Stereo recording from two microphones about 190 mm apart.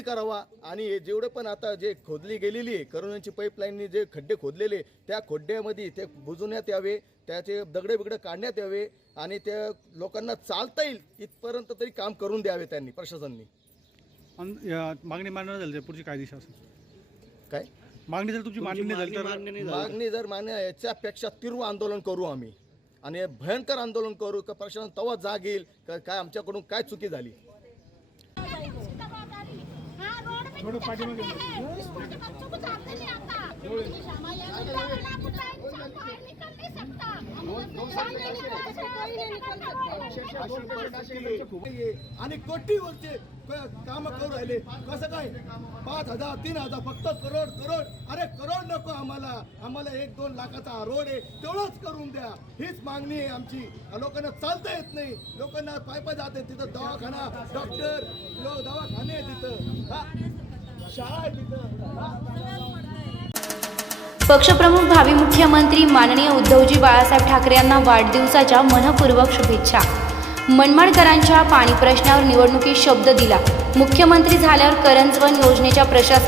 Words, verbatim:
करावा आणि जेवढे पण आता जे खोदली गेलेली आहे करोनाची पाईपलाईननी जे खड्डे खोदलेले त्या खड्ड्यामध्ये ते बुजवण्यात यावे, त्याचे दगडे बिगडे काढण्यात यावे आणि त्या लोकांना चालता येईल इथपर्यंत तरी काम करून द्यावे त्यांनी प्रशासनाने। मागणी मान्य झाली तर पुढची काय दिशा असेल? काय मागणी जर तुमची मान्य नाही झाली तर मागणी जर मान्य याच्यापेक्षा तीव्र आंदोलन करू आम्ही आणि भयंकर आंदोलन करू का प्रशासन तेव्हा जाग येईल का काय आमच्याकडून काय चुकी झाली। आणि कोटीवरचे काम करू राहिले कसं काय पाच हजार तीन हजार फक्त करोड करोड अरे करोड नको आम्हाला, आम्हाला एक दोन लाखाचा रोड आहे तेवढंच करून द्या, हीच मागणी आहे आमची। लोकांना चालता येत नाही, लोकांना पाय पाय जाते, तिथं दवाखाना डॉक्टर दवाखाने आहे, तिथं शाळा आहे, तिथं पक्षप्रमुख भावी मुख्यमंत्री माननीय उद्धवजी बाळासाहेब ठाकरे यांना वाढदिवसाच्या मनपूर्वक शुभेच्छा। मनमाडकरांच्या पाणी प्रश्नावर निवडणुकीत शब्द दिला, मुख्यमंत्री झाल्यावर करंजवन योजनेच्या प्रशासन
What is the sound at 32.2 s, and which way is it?
Speech, 15° left (ahead or behind).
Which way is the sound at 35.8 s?
40° left (ahead or behind).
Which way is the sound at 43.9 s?
35° left (ahead or behind).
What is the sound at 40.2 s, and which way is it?
Speech, 35° left (ahead or behind).